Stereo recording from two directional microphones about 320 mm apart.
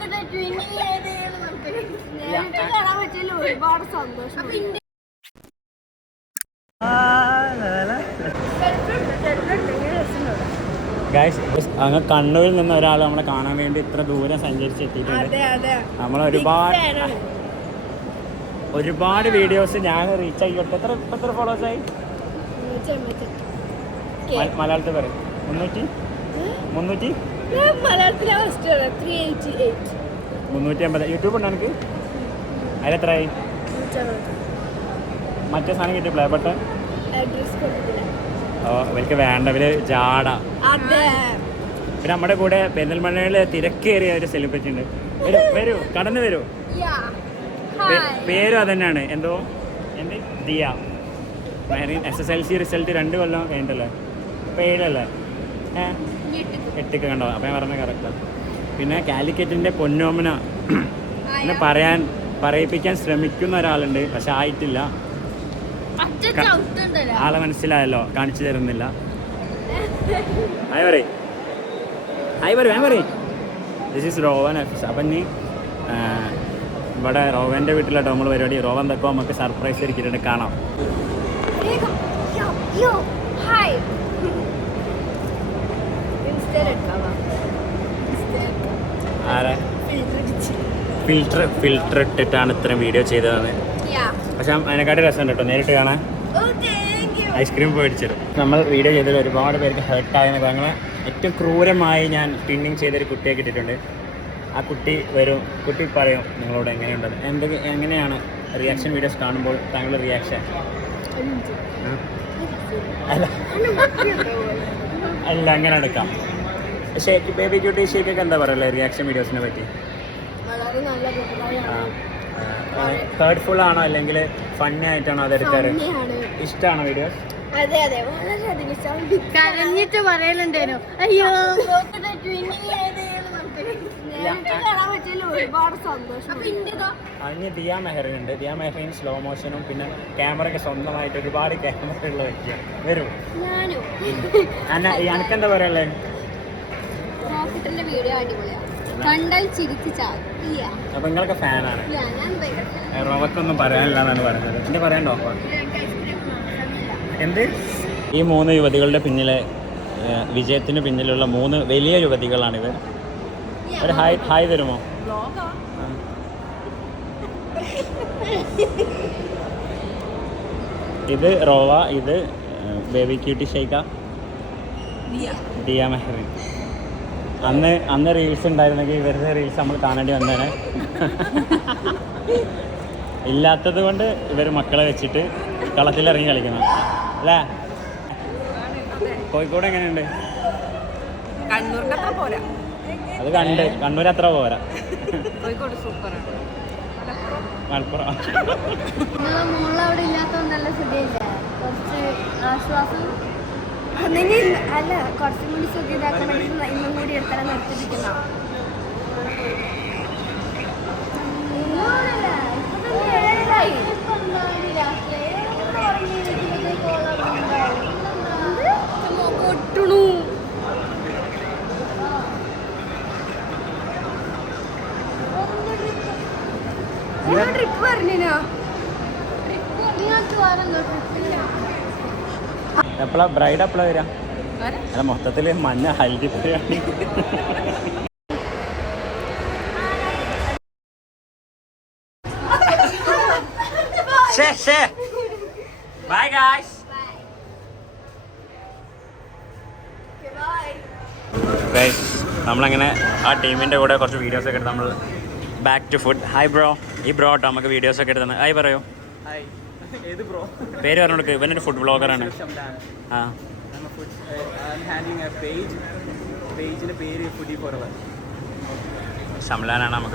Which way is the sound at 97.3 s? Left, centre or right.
Centre.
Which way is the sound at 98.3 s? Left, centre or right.
Centre.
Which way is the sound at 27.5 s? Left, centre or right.
Centre.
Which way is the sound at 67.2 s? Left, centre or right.
Centre.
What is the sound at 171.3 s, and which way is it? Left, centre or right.
Speech, centre.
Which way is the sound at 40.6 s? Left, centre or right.
Centre.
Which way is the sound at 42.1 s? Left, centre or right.
Centre.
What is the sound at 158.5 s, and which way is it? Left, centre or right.
Speech, centre.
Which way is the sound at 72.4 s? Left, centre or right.
Centre.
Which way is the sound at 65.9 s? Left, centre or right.
Right.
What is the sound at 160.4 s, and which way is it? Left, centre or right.
Speech, right.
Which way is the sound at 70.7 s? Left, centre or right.
Centre.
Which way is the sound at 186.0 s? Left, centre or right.
Centre.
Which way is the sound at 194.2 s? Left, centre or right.
Centre.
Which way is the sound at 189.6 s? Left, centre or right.
Right.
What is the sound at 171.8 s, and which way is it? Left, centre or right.
Speech, right.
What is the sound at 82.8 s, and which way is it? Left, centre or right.
Speech, centre.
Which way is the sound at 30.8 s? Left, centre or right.
Centre.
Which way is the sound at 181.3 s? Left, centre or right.
Centre.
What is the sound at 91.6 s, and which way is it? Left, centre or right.
Speech, centre.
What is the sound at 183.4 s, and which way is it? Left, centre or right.
Speech, centre.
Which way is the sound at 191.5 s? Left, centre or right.
Centre.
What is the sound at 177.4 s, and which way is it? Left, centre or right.
Speech, centre.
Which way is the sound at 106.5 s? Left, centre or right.
Centre.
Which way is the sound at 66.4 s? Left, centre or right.
Right.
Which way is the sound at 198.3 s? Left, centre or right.
Centre.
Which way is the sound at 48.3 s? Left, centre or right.
Centre.